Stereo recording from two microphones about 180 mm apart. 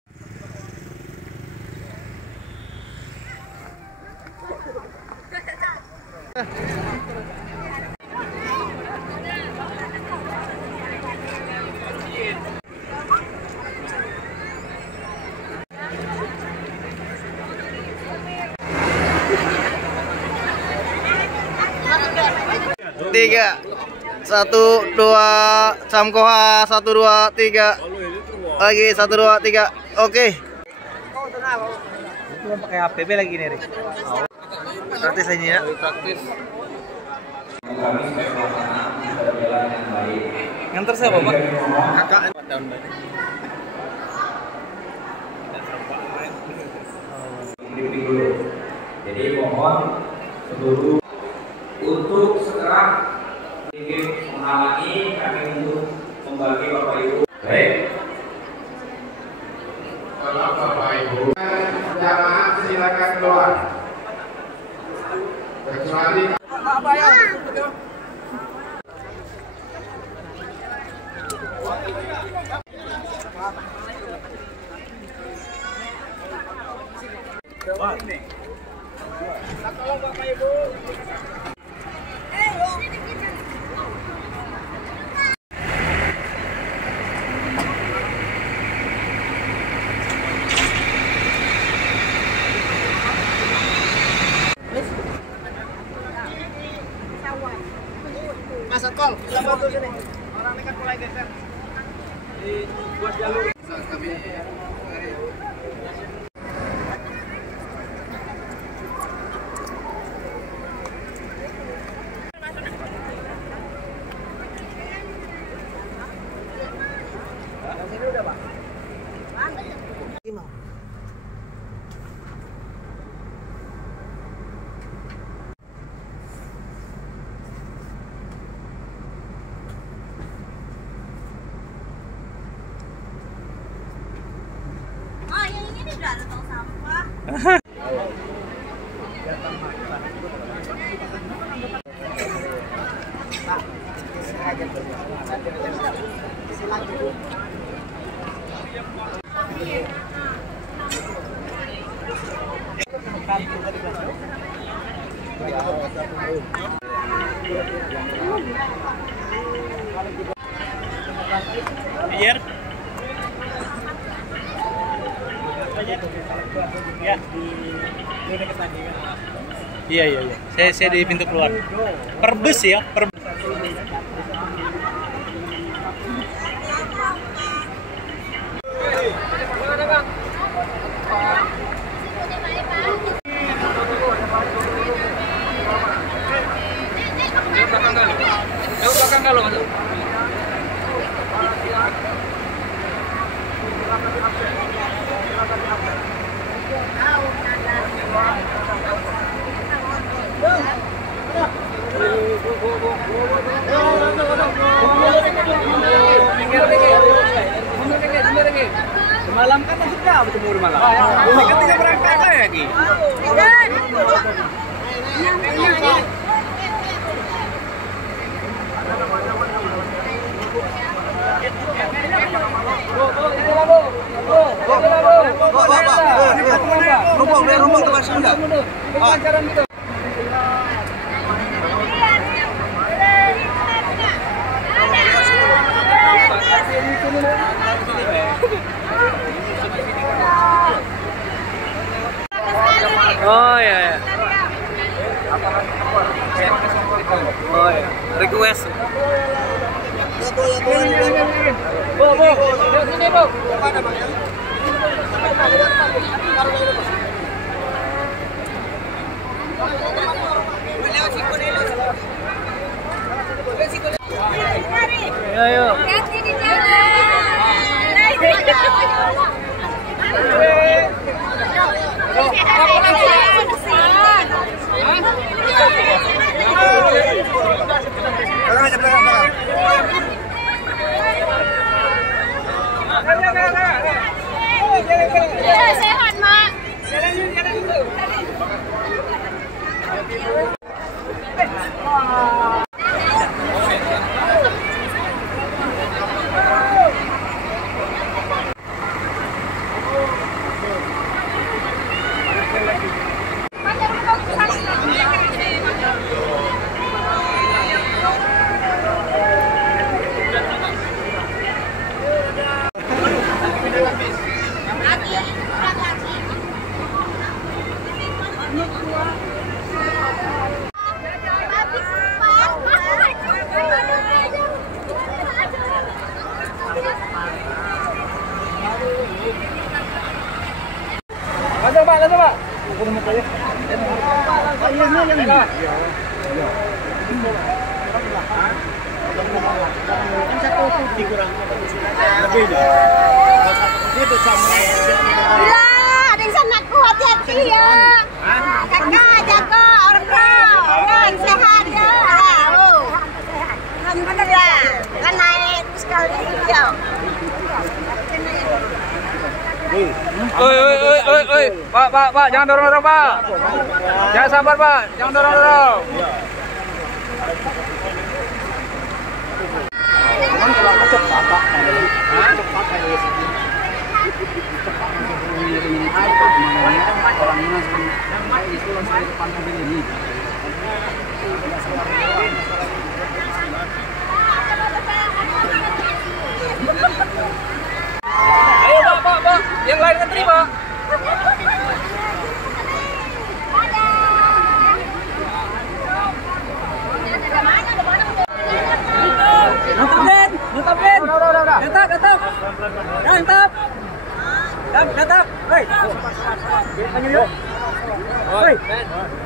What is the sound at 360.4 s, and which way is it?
Speech, 30° left (ahead or behind).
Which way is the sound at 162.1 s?
60° left (ahead or behind).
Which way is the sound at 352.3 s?
35° left (ahead or behind).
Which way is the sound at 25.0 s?
5° left (ahead or behind).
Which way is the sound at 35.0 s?
25° left (ahead or behind).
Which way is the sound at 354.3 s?
20° left (ahead or behind).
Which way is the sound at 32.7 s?
5° right (ahead or behind).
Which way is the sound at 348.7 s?
40° left (ahead or behind).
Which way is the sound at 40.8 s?
10° right (ahead or behind).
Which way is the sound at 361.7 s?
10° left (ahead or behind).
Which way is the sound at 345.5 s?
20° left (ahead or behind).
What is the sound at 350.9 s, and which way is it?
Chatter, 30° left (ahead or behind).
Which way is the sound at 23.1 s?
5° left (ahead or behind).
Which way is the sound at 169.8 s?
65° left (ahead or behind).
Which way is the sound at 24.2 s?
5° left (ahead or behind).